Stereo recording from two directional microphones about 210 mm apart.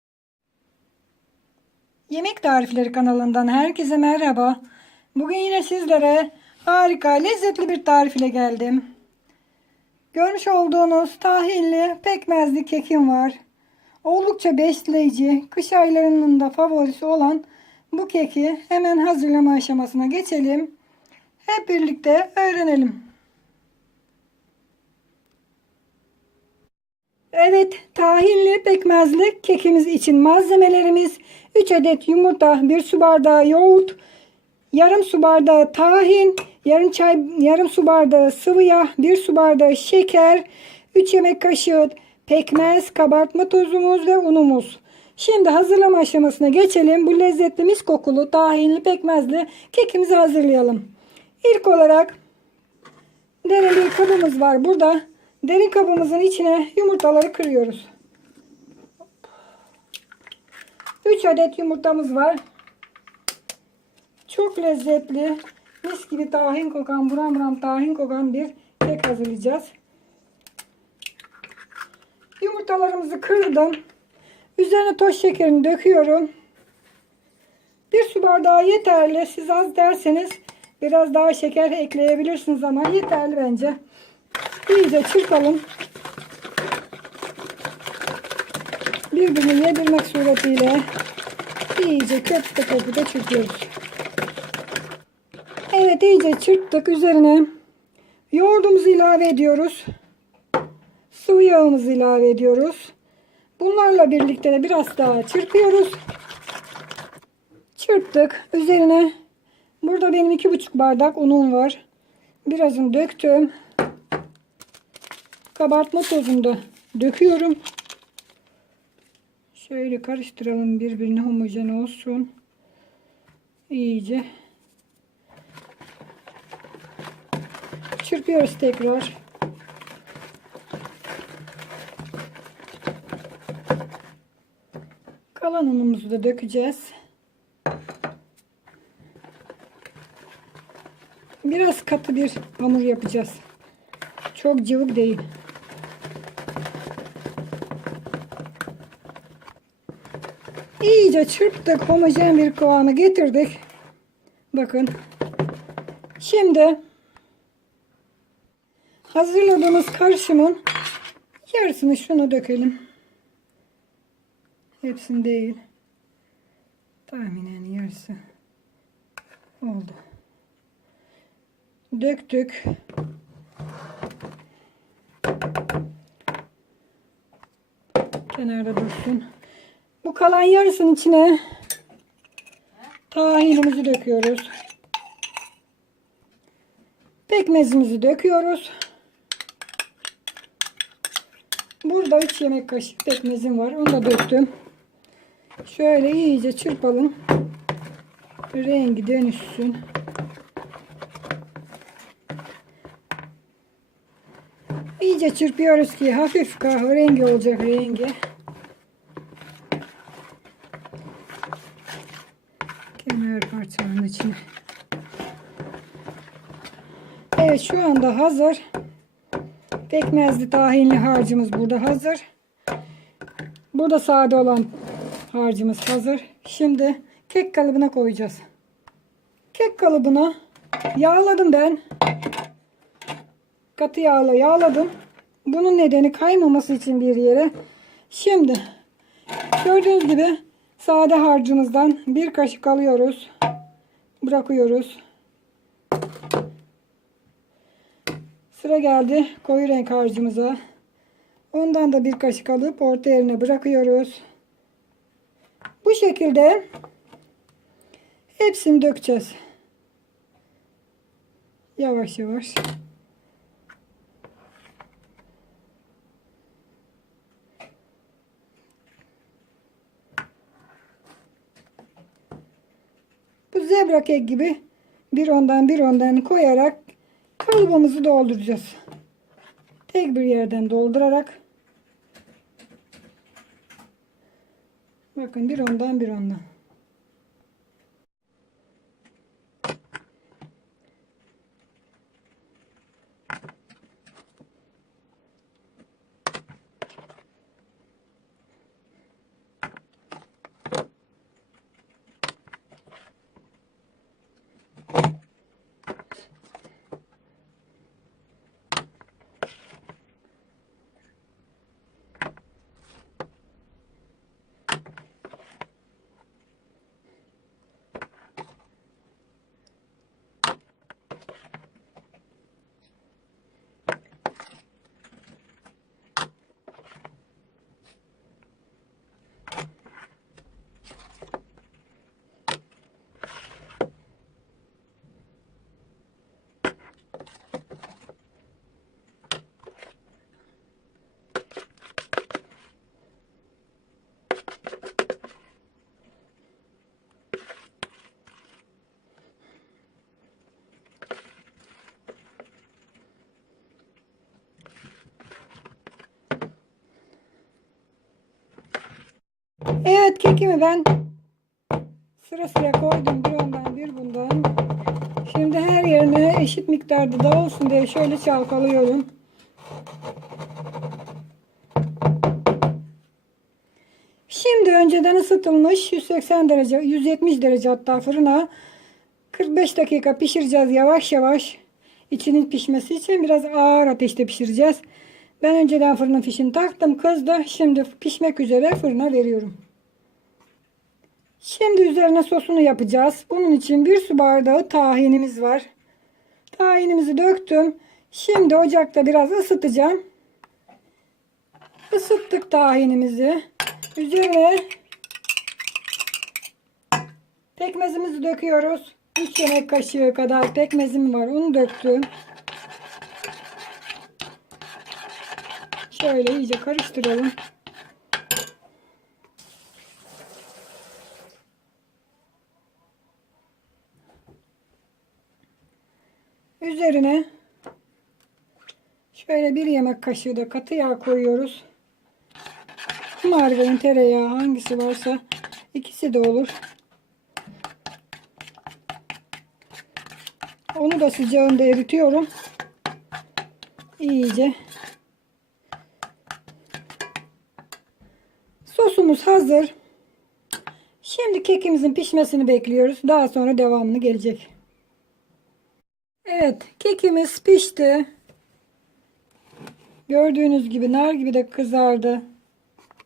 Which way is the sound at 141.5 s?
35° right (ahead or behind).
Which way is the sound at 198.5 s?
40° right (ahead or behind).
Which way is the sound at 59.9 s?
5° left (ahead or behind).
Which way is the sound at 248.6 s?
30° right (ahead or behind).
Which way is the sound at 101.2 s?
30° right (ahead or behind).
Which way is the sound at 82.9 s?
15° right (ahead or behind).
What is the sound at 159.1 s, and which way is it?
Speech, 35° right (ahead or behind).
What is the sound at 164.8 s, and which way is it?
A woman's voice, 40° right (ahead or behind).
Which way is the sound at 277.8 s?
35° right (ahead or behind).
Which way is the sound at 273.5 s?
40° right (ahead or behind).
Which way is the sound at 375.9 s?
35° right (ahead or behind).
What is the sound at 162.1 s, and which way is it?
Speech, 40° right (ahead or behind).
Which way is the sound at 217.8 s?
35° right (ahead or behind).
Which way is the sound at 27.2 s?
35° right (ahead or behind).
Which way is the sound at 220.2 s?
35° right (ahead or behind).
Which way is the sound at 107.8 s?
20° right (ahead or behind).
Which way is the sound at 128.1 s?
35° right (ahead or behind).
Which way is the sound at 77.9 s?
35° right (ahead or behind).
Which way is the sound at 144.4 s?
35° right (ahead or behind).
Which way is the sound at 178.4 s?
30° right (ahead or behind).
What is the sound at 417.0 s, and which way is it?
Dishes, centre (ahead or behind).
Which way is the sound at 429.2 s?
35° right (ahead or behind).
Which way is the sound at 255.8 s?
35° right (ahead or behind).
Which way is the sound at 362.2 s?
30° right (ahead or behind).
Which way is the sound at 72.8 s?
10° right (ahead or behind).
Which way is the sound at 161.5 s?
35° right (ahead or behind).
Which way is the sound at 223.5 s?
25° right (ahead or behind).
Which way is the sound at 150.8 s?
40° right (ahead or behind).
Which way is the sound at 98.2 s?
35° right (ahead or behind).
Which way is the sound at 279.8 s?
35° right (ahead or behind).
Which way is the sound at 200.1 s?
5° left (ahead or behind).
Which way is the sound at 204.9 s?
40° right (ahead or behind).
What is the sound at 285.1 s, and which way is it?
Speech, 40° right (ahead or behind).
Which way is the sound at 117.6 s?
Centre (ahead or behind).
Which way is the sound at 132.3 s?
Centre (ahead or behind).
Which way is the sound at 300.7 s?
15° right (ahead or behind).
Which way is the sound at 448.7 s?
35° right (ahead or behind).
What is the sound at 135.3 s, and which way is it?
Speech, 25° right (ahead or behind).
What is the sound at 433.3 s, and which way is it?
Speech, 35° right (ahead or behind).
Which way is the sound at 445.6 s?
5° right (ahead or behind).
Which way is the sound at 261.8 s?
40° right (ahead or behind).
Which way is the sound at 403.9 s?
35° right (ahead or behind).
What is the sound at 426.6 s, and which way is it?
Speech, 35° right (ahead or behind).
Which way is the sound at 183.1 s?
30° right (ahead or behind).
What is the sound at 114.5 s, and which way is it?
Crumpling, 15° right (ahead or behind).